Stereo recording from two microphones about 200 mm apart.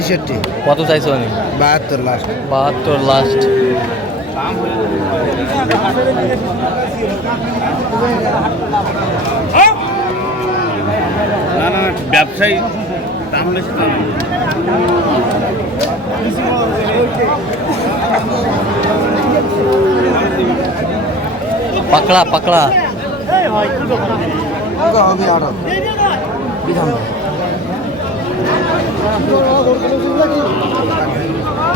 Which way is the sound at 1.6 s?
45° left (ahead or behind).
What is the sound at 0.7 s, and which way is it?
Speech, centre (ahead or behind).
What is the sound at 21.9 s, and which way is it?
A man's voice, 5° right (ahead or behind).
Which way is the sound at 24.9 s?
30° left (ahead or behind).